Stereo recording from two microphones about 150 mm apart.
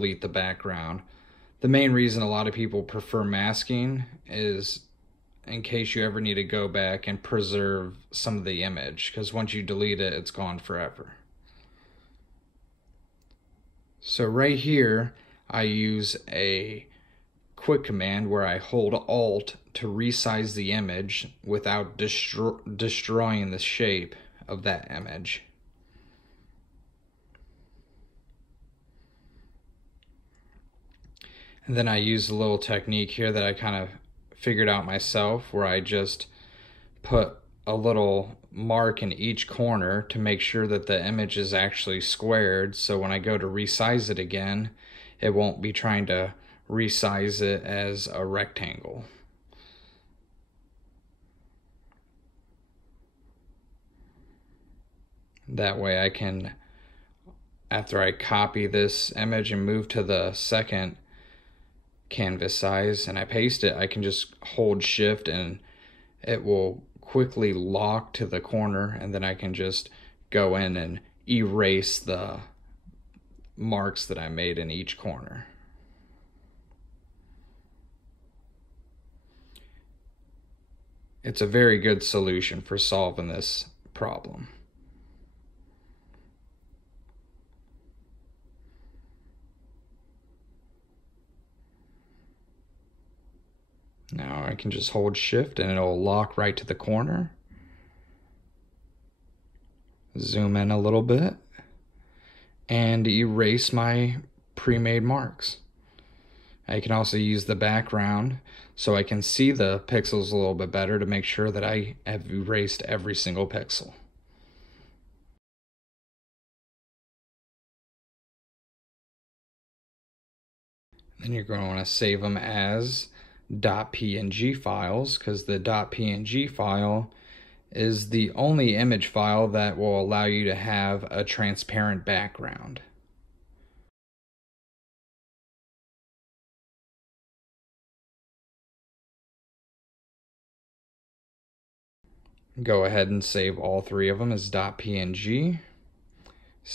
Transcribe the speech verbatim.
delete the background. The main reason a lot of people prefer masking is in case you ever need to go back and preserve some of the image, because once you delete it, it's gone forever. So right here, I use a quick command where I hold Alt to resize the image without destroy destroying the shape of that image. And then I use a little technique here that I kind of figured out myself, where I just put a little mark in each corner to make sure that the image is actually squared, so when I go to resize it again, it won't be trying to resize it as a rectangle. That way I can, after I copy this image and move to the second canvas size and I paste it, I can just hold shift and it will quickly lock to the corner, and then I can just go in and erase the marks that I made in each corner. It's a very good solution for solving this problem. Now I can just hold shift and it'll lock right to the corner. Zoom in a little bit and erase my pre-made marks. I can also use the background so I can see the pixels a little bit better to make sure that I have erased every single pixel. Then you're going to want to save them as .png files, because the .png file is the only image file that will allow you to have a transparent background. Go ahead and save all three of them as .png.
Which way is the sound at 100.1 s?
5° left (ahead or behind).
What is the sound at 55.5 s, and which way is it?
Speech, 10° left (ahead or behind).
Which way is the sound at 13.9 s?
5° left (ahead or behind).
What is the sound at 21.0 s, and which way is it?
Speech, 5° left (ahead or behind).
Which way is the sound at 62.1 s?
5° left (ahead or behind).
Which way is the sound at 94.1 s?
5° left (ahead or behind).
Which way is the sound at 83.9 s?
10° left (ahead or behind).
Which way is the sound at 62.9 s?
10° left (ahead or behind).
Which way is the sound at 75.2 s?
60° right (ahead or behind).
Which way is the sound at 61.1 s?
10° left (ahead or behind).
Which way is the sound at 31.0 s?
10° left (ahead or behind).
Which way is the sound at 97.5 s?
55° right (ahead or behind).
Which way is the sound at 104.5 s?
10° left (ahead or behind).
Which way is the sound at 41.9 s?
5° left (ahead or behind).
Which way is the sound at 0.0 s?
5° left (ahead or behind).